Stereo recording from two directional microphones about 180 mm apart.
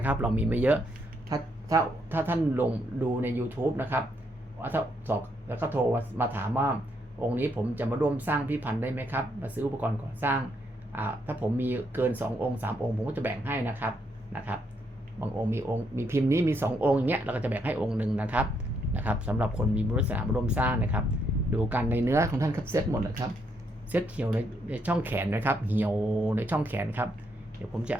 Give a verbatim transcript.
ครับเรามีไม่เยอะถ้าถ้าถ้าท่านลงดูใน YouTube นะครับว่าถ้าสอบแล้วก็โทรมาถามว่าองค์นี้ผมจะมาร่วมสร้างพิพิธภัณฑ์ได้ไหมครับมาซื้ออุปกรณ์ก่อสร้างอ่าถ้าผมมีเกินสององค์สามองค์ผมก็จะแบ่งให้นะครับนะครับบางองค์มีองค์มีพิมพ์นี้มีสององค์อย่างเงี้ยเราก็จะแบ่งให้องค์หนึ่งนะครับนะครับสำหรับคนมีบุญวาสนามาร่วมสร้างนะครับดูกันในเนื้อของท่านครับเซตหมดเลยครับเซตเหี่ยวในในช่องแขนนะครับเหี่ยวในช่องแขนครับเดี๋ยวผมจะ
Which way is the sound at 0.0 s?
5° right (ahead or behind).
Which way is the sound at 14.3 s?
10° right (ahead or behind).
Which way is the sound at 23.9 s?
10° right (ahead or behind).